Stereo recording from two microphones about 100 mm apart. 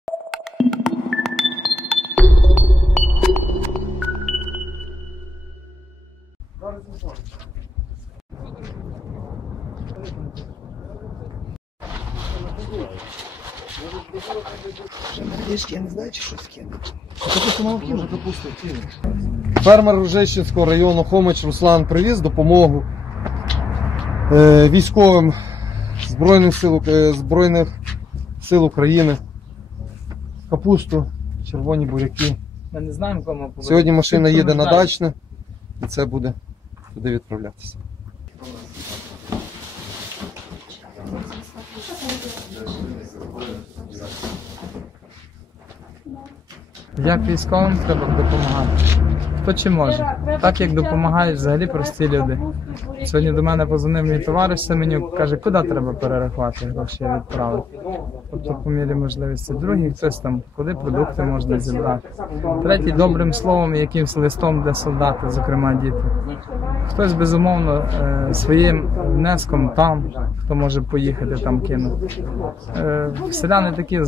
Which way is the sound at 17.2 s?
60° right (ahead or behind).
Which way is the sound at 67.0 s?
25° right (ahead or behind).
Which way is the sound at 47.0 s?
30° right (ahead or behind).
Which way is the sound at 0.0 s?
Centre (ahead or behind).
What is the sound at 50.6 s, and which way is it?
Speech, 25° right (ahead or behind).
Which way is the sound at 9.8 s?
50° right (ahead or behind).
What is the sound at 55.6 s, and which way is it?
A man's voice, 30° right (ahead or behind).